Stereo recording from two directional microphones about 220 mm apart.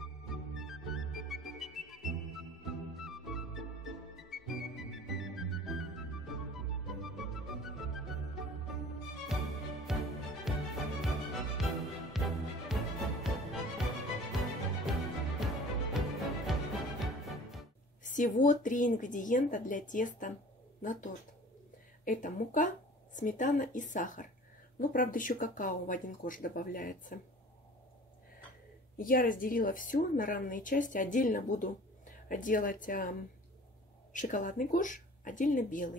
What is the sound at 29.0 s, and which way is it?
A woman's voice, 40° left (ahead or behind).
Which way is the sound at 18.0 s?
35° left (ahead or behind).